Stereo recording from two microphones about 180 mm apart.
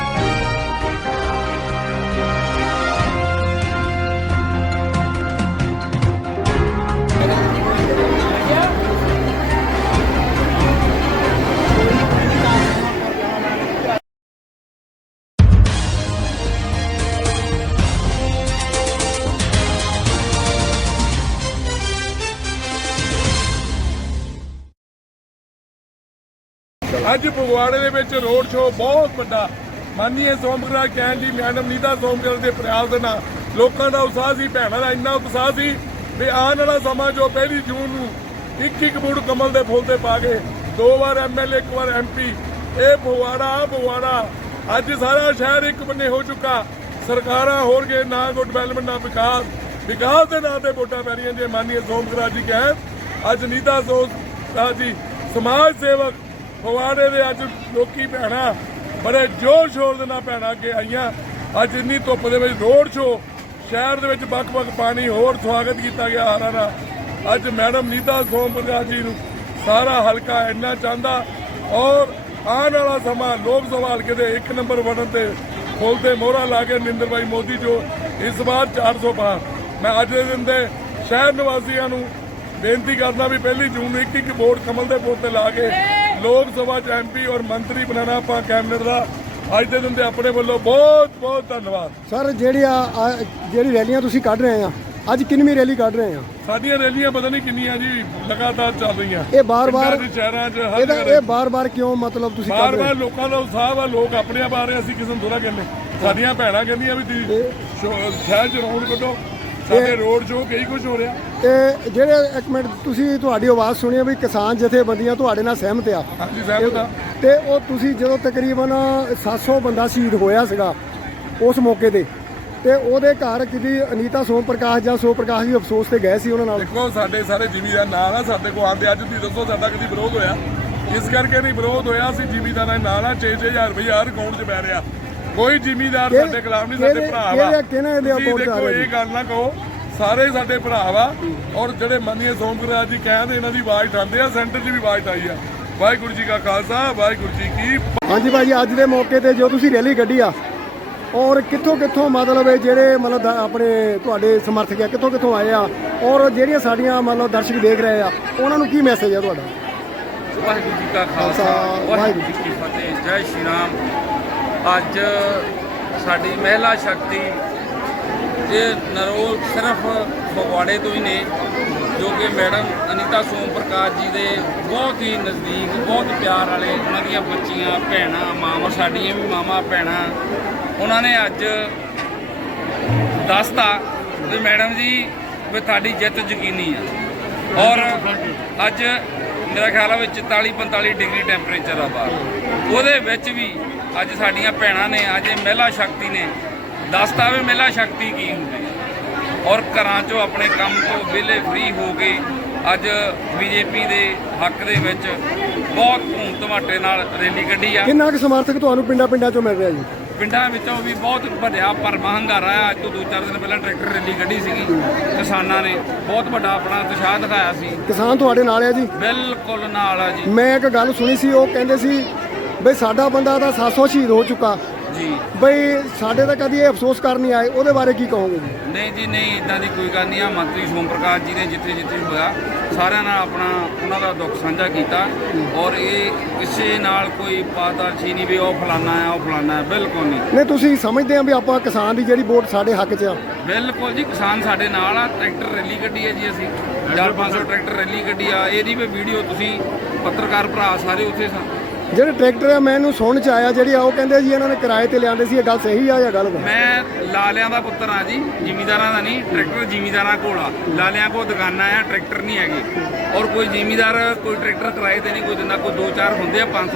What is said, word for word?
ਅੱਜ ਫਗਵਾੜੇ ਦੇ ਵਿੱਚ ਰੋਡ ਸ਼ੋਅ ਬਹੁਤ ਵੱਡਾ ਮਾਨਨੀय ਸੋਮਗਰਾ ਕਹਿਣ ਦੀ ਮੈਡਮ ਨੀਤਾ ਸੋਮਗਰਾ ਦੇ ਪ੍ਰਯਾਸ ਦੇ ਨਾਲ ਲੋਕਾਂ ਦਾ ਉਤਸ਼ਾਹ ਸੀ, ਭੈਣਾਂ ਦਾ ਇੰਨਾ ਉਤਸ਼ਾਹ ਸੀ ਵੀ ਆਉਣ ਵਾਲਾ ਸਮਾਂ ਜੋ ਪਹਿਲੀ ਜੂਨ ਨੂੰ ਇੱਕ ਇੱਕ ਬੂਟ ਕਮਲ ਦੇ ਫੁੱਲ ਤੇ ਪਾ ਕੇ ਦੋ ਵਾਰ ਐਮ ਐਲ ਏ ਇੱਕ ਵਾਰ ਐਮ ਪੀ ਇਹ ਫਗਵਾੜਾ ਫਗਵਾੜਾ ਅੱਜ ਸਾਰਾ ਸ਼ਹਿਰ ਇੱਕ ਬੰਨੇ ਹੋ ਚੁੱਕਾ। ਸਰਕਾਰਾਂ ਹੋਰ ਗਏ ਨਾ ਕੋਈ ਡਿਵੈਲਪਮੈਂਟ ਨਾ ਵਿਕਾਸ ਵਿਕਾਸ ਦੇ ਨਾਂ ਤੇ ਵੋਟਾਂ ਪੈ ਰਹੀਆਂ ਜੇ ਮਾਨਨੀय ਸੋਮਗਰਾ ਜੀ ਕਹਿ ਅੱਜ ਨੀਤਾ ਸੋਮਗਰਾ ਜੀ ਸਮਾਜ ਸੇਵਕ ਫਗਵਾੜੇ ਦੇ ਅੱਜ ਲੋਕੀ ਭੈਣਾਂ ਬੜੇ ਜ਼ੋਰ ਸ਼ੋਰ ਦੇ ਨਾਲ ਭੈਣਾਂ ਅੱਗੇ ਆਈਆਂ। ਅੱਜ ਇੰਨੀ ਧੁੱਪ ਦੇ ਵਿੱਚ ਰੋਡ ਸ਼ੋਅ ਸ਼ਹਿਰ ਦੇ ਵਿੱਚ ਵੱਖ ਵੱਖ ਪਾਣੀ ਹੋਰ ਸਵਾਗਤ ਕੀਤਾ ਗਿਆ ਹਾਰਾਂ ਦਾ। ਅੱਜ ਮੈਡਮ ਨੀਤਾ ਸੋਮਗਰਾ ਜੀ ਨੂੰ ਸਾਰਾ ਹਲਕਾ ਇੰਨਾ ਚਾਹੁੰਦਾ ਔਰ ਆਉਣ ਵਾਲਾ ਸਮਾਂ ਲੋਕ ਸਭਾ ਹਲਕੇ ਦੇ ਇੱਕ ਨੰਬਰ ਬਣਨ ਤੇ ਫੁੱਲ ਤੇ ਮੋਹਰਾ ਲਾ ਕੇ ਨਰਿੰਦਰ ਭਾਈ ਮੋਦੀ ਜੋ ਇਸ ਵਾਰ ਚਾਰ ਸੌ ਪਾਰ। ਮੈਂ ਅੱਜ ਦੇ ਦਿਨ ਦੇ ਸ਼ਹਿਰ ਨਿਵਾਸੀਆਂ ਨੂੰ ਬੇਨਤੀ ਕਰਦਾ ਵੀ ਪਹਿਲੀ ਜੂਨ ਨੂੰ ਇੱਕ ਇੱਕ ਵੋਟ ਕਮਲ ਦੇ ਫੁੱਲ ਤੇ ਲਾ ਕੇ ਲੋਕ ਸਭਾ ਚ ਐਮ ਪੀ ਔਰ ਮੰਤਰੀ ਬਣਾਣਾ ਆਪਾਂ ਕੈਬਨਿਟ ਦਾ ਅੱਜ ਦੇ ਦਿਨ ਦੇ ਆਪਣੇ ਵੱਲੋਂ ਬਹੁਤ ਬਹੁਤ ਧੰਨਵਾਦ। ਸਰ ਜਿਹੜੀ ਆ ਜਿਹੜੀ ਰੈਲੀਆਂ ਤੁਸੀਂ ਕੱਢ ਰਹੇ ਆ ਅੱਜ ਕਿੰਨੀ ਰੈਲੀ ਕੱਢ ਰਹੇ ਆ? ਸਾਡੀਆਂ ਰੈਲੀਆਂ ਪਤਾ ਨਹੀਂ ਕਿੰਨੀਆਂ ਜੀ ਲਗਾਤਾਰ ਚੱਲ ਰਹੀਆਂ। ਇਹ ਬਾਰ-ਬਾਰ ਸ਼ਹਿਰਾਂ 'ਚ ਇਹ ਬਾਰ-ਬਾਰ ਕਿਉਂ ਮਤਲਬ ਤੁਸੀਂ ਬਾਰ-ਬਾਰ ਲੋਕਾਂ ਦਾ ਉਤਸ਼ਾਹ ਵਾ, ਲੋਕ ਆਪਣੇ ਆਪ ਆ ਰਹੇ, ਅਸੀਂ ਕਿਸੇ ਨੂੰ ਥੋੜਾ ਕਹਿੰਦੇ। ਸਾਡੀਆਂ ਭੈਣਾਂ ਕਹਿੰਦੀਆਂ ਵੀ ਤੁਸੀਂ ਸ਼ਹਿਰ 'ਚ ਰੌਣਕ ਕੱਢੋ, ਸਾਡੇ ਰੋਡ ਸ਼ੋਅ ਕਈ ਕੁਝ ਹੋ ਰਿਹਾ। ਤੇ ਜਿਹੜੇ ਇੱਕ ਮਿੰਟ ਤੁਸੀਂ ਤੁਹਾਡੀ ਆਵਾਜ਼ ਸੁਣੀ ਵੀ ਕਿਸਾਨ ਜਥੇਬੰਦੀਆਂ ਤੁਹਾਡੇ ਨਾਲ ਸਹਿਮਤ ਆ? ਹਾਂਜੀ ਸਹਿਮਤ ਆ। ਤੇ ਉਹ ਤੁਸੀਂ ਜਦੋਂ ਤਕਰੀਬਨ ਸੱਤ ਸੌ ਬੰਦਾ ਸ਼ਹੀਦ ਹੋਇਆ ਸੀਗਾ ਉਸ ਮੌਕੇ ਤੇ ਤੇ ਉਹਦੇ ਘਰ ਕਿਹਦੀ ਅਨੀਤਾ ਸੋਮ ਪ੍ਰਕਾਸ਼ ਜਾਂ ਸੋਮ ਪ੍ਰਕਾਸ਼ ਜੀ ਅਫਸੋਸ ਤੇ ਗਏ ਸੀ ਉਹਨਾਂ ਨਾਲ? ਦੇਖੋ ਸਾਡੇ ਸਾਰੇ ਜ਼ਿਮੀਦਾਰ ਨਾਲ ਆ, ਸਾਡੇ ਕੋਲ ਆਉਂਦੇ। ਅੱਜ ਤੁਸੀਂ ਦੱਸੋ ਸਾਡਾ ਕਦੀ ਵਿਰੋਧ ਹੋਇਆ? ਇਸ ਕਰਕੇ ਨਹੀਂ ਵਿਰੋਧ ਹੋਇਆ, ਅਸੀਂ ਜ਼ਿਮੀਦਾਰਾਂ ਦੇ ਨਾਲ ਆ। ਛੇ ਛੇ ਹਜ਼ਾਰ ਰੁਪਈਆ ਹਰ ਅਕਾਊਂਟ 'ਚ ਪੈ ਰਿਹਾ। ਕੋਈ ਜ਼ਿਮੀਦਾਰ ਸਾਡੇ ਖਿਲਾਫ ਨਹੀਂ, ਸਾਡੇ ਭਰਾ ਵਾ। ਦੇਖੋ ਇਹ ਗੱਲ ਨਾ ਕਹੋ, ਸਾਰੇ ਸਾਡੇ ਭਰਾ ਵਾ ਔਰ ਜਿਹੜੇ ਮਾਨਨੀय ਸੋਮਗਰਾ ਜੀ ਕਹਿੰਦੇ ਇਹਨਾਂ ਦੀ ਆਵਾਜ਼ ਉਠਾਉਂਦੇ ਆ। ਸੈਂਟਰ 'ਚ ਵੀ ਆਵਾਜ਼ ਉਠਾਈ ਆ। ਵਾਹਿਗੁਰੂ ਜੀ ਕਾ ਖਾਲਸਾ ਵਾਹਿਗੁਰੂ ਜੀ ਕੀ। ਹਾਂਜੀ ਭਾਜੀ, ਅੱਜ ਦੇ ਮੌਕੇ ਤੇ ਜੋ ਤੁਸੀਂ ਰੈਲੀ ਕੱਢੀ ਆ ਔਰ ਕਿੱਥੋਂ ਕਿੱਥੋਂ ਮਤਲਬ ਜਿਹੜੇ ਮਤਲਬ ਆਪਣੇ ਤੁਹਾਡੇ ਸਮਰਥਕ ਆ ਕਿੱਥੋਂ ਕਿੱਥੋਂ ਆਏ ਆ ਔਰ ਜਿਹੜੀਆਂ ਸਾਡੀਆਂ ਮਤਲਬ ਦਰਸ਼ਕ ਦੇਖ ਰਹੇ ਆ ਉਹਨਾਂ ਨੂੰ ਕੀ ਮੈਸੇਜ ਆ ਤੁਹਾਡਾ? ਵਾਹਿਗੁਰੂ ਜੀ ਕਾ ਖਾਲਸਾ ਵਾਹਿਗੁਰੂ ਜੀ ਕੀ ਫਤਿਹ। ਜੈ ਸ਼੍ਰੀ ਰਾਮ। ਅੱਜ ਸਾਡੀ ਮਹਿਲਾ ਸ਼ਕਤੀ ਇਹ ਨਰੋਲ ਸਿਰਫ ਫਗਵਾੜੇ ਤੋਂ ਹੀ ਨੇ ਜੋ ਕਿ ਮੈਡਮ ਅਨੀਤਾ ਸੋਮ ਪ੍ਰਕਾਸ਼ ਜੀ ਦੇ ਬਹੁਤ ਹੀ ਨਜ਼ਦੀਕ ਬਹੁਤ ਪਿਆਰ ਵਾਲੇ ਉਹਨਾਂ ਦੀਆਂ ਬੱਚੀਆਂ ਭੈਣਾਂ ਮਾਵਾਂ ਸਾਡੀਆਂ ਵੀ ਮਾਵਾਂ ਭੈਣਾਂ ਉਹਨਾਂ ਨੇ ਅੱਜ ਦੱਸਤਾ ਵੀ ਮੈਡਮ ਜੀ ਵੀ ਤੁਹਾਡੀ ਜਿੱਤ ਯਕੀਨੀ ਆ। ਔਰ ਅੱਜ ਮੇਰਾ ਖਿਆਲ ਆ ਵੀ ਚੁਤਾਲੀ ਪੰਤਾਲੀ ਡਿਗਰੀ ਟੈਂਪਰੇਚਰ ਆ ਬਾਹਰ, ਉਹਦੇ ਵਿੱਚ ਵੀ ਅੱਜ ਸਾਡੀਆਂ ਭੈਣਾਂ ਨੇ ਅੱਜ ਮਹਿਲਾ ਸ਼ਕਤੀ ਨੇ ਦੱਸਤਾ ਵੀ ਮਹਿਲਾ ਸ਼ਕਤੀ ਕੀ ਹੁੰਦੀ ਹੈ। ਔਰ ਘਰਾਂ 'ਚੋਂ ਆਪਣੇ ਕੰਮ ਤੋਂ ਵਿਹਲੇ ਫ੍ਰੀ ਹੋ ਕੇ ਅੱਜ ਬੀਜੇਪੀ ਦੇ ਹੱਕ ਦੇ ਵਿੱਚ ਬਹੁਤ ਧੂਮ ਧਮਾਟੇ ਨਾਲ ਰੈਲੀ ਕੱਢੀ ਆ। ਕਿੰਨਾ ਕੁ ਸਮਰਥਕ ਤੁਹਾਨੂੰ ਪਿੰਡਾਂ ਪਿੰਡਾਂ 'ਚੋਂ ਮਿਲ ਰਿਹਾ ਜੀ? ਪਿੰਡਾਂ ਵਿੱਚੋਂ ਵੀ ਬਹੁਤ ਵੱਡਾ ਭਰਵਾਂ ਹੰਗਾਰਾ ਆ। ਅੱਜ ਤੋਂ ਦੋ ਚਾਰ ਦਿਨ ਪਹਿਲਾਂ ਟਰੈਕਟਰ ਰੈਲੀ ਕੱਢੀ ਸੀਗੀ ਕਿਸਾਨਾਂ ਨੇ, ਬਹੁਤ ਵੱਡਾ ਆਪਣਾ ਉਤਸ਼ਾਹ ਦਿਖਾਇਆ ਸੀ। ਕਿਸਾਨ ਤੁਹਾਡੇ ਨਾਲ ਆ ਜੀ? ਬਿਲਕੁਲ ਨਾਲ ਆ ਜੀ। ਮੈਂ ਇੱਕ ਗੱਲ ਸੁਣੀ ਸੀ, ਉਹ ਕਹਿੰਦੇ ਸੀ ਬਈ ਸਾਡਾ ਬੰਦਾ ਤਾਂ ਸੱਤ ਸੌ ਸ਼ਹੀਦ ਹੋ ਚੁੱਕਾ ਜੀ, ਬਈ ਸਾਡੇ ਤਾਂ ਕਦੀ ਇਹ ਅਫਸੋਸ ਕਰ ਨਹੀਂ ਆਏ, ਉਹਦੇ ਬਾਰੇ ਕੀ ਕਹੋਗੇ ਜੀ? ਨਹੀਂ ਜੀ ਨਹੀਂ, ਇੱਦਾਂ ਦੀ ਕੋਈ ਗੱਲ ਨਹੀਂ ਆ। ਮੰਤਰੀ ਸੋਮ ਪ੍ਰਕਾਸ਼ ਜੀ ਨੇ ਜਿੱਥੇ ਜਿੱਥੇ ਹੋਇਆ ਸਾਰਿਆਂ ਨਾਲ ਆਪਣਾ ਉਹਨਾਂ ਦਾ ਦੁੱਖ ਸਾਂਝਾ ਕੀਤਾ ਔਰ ਇਹ ਕਿਸੇ ਨਾਲ ਕੋਈ ਪਾਰਦਰਸ਼ੀ ਨਹੀਂ ਵੀ ਉਹ ਫਲਾਨਾ ਆ ਉਹ ਫਲਾਨਾ ਹੈ, ਬਿਲਕੁਲ ਨਹੀਂ। ਨਹੀਂ ਤੁਸੀਂ ਸਮਝਦੇ ਆ ਵੀ ਆਪਾਂ ਕਿਸਾਨ ਦੀ ਜਿਹੜੀ ਵੋਟ ਸਾਡੇ ਹੱਕ 'ਚ ਆ? ਬਿਲਕੁਲ ਜੀ, ਕਿਸਾਨ ਸਾਡੇ ਨਾਲ ਆ। ਟਰੈਕਟਰ ਰੈਲੀ ਕੱਢੀ ਹੈ ਜੀ ਅਸੀਂ, ਚਾਰ ਪੰਜ ਸੌ ਟਰੈਕਟਰ ਰੈਲੀ ਕੱਢੀ ਆ। ਇਹਦੀ ਵੀ ਵੀਡੀਓ ਤੁਸੀਂ ਪੱਤਰਕਾਰ ਭਰਾ ਸਾਰੇ ਉੱਥੇ ਜਿਹੜੇ ਟਰੈਕਟਰ ਆ ਮੈਨੂੰ ਸੁਣ 'ਚ ਆਇਆ ਜਿਹੜੀ ਆ ਉਹ ਕਹਿੰਦੇ ਜੀ ਇਹਨਾਂ ਨੇ ਕਿਰਾਏ ਤੇ ਲਿਆਂਦੇ ਸੀ, ਇਹ ਗੱਲ ਸਹੀ ਆ ਜਾਂ ਗਲਤ? ਮੈਂ ਲਾਲਿਆਂ ਦਾ ਪੁੱਤਰ ਆ ਜੀ, ਜ਼ਿਮੀਦਾਰਾਂ ਦਾ ਨਹੀਂ। ਟਰੈਕਟਰ ਜ਼ਿਮੀਦਾਰਾਂ ਕੋਲ ਆ, ਲਾਲਿਆਂ ਕੋਲ ਦੁਕਾਨਾਂ ਆ, ਟਰੈਕਟਰ ਨਹੀਂ ਹੈਗੇ। ਔਰ ਕੋਈ ਜ਼ਿਮੀਦਾਰ ਕੋਈ ਟਰੈਕਟਰ ਕਿਰਾਏ ਤੇ ਨਹੀਂ ਕੋਈ ਦਿੰਦਾ, ਕੋਈ ਦੋ ਚਾਰ ਹੁੰਦੇ ਆ ਪੰਜ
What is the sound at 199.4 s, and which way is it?
Speech, 5° left (ahead or behind).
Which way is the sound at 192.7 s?
5° left (ahead or behind).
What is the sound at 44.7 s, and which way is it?
Speech, 10° left (ahead or behind).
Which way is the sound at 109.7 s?
Centre (ahead or behind).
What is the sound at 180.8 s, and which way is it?
Speech, centre (ahead or behind).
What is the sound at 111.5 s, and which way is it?
Speech, centre (ahead or behind).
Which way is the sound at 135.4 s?
20° left (ahead or behind).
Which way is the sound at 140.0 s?
25° left (ahead or behind).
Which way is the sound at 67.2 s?
15° left (ahead or behind).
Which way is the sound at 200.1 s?
5° left (ahead or behind).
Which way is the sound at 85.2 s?
10° left (ahead or behind).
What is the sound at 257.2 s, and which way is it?
Speech, 5° left (ahead or behind).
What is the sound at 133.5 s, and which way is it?
Speech, 20° left (ahead or behind).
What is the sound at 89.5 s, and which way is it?
Speech, 15° left (ahead or behind).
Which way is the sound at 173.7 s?
Centre (ahead or behind).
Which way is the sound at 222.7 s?
Centre (ahead or behind).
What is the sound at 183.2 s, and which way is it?
Speech, 5° left (ahead or behind).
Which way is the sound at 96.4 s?
10° left (ahead or behind).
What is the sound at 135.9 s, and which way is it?
Speech, 10° left (ahead or behind).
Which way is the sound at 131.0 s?
30° left (ahead or behind).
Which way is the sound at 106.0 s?
15° left (ahead or behind).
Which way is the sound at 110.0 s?
15° left (ahead or behind).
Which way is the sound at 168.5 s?
Centre (ahead or behind).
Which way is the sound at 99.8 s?
15° left (ahead or behind).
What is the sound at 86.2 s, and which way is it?
Speech, 10° left (ahead or behind).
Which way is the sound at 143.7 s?
15° left (ahead or behind).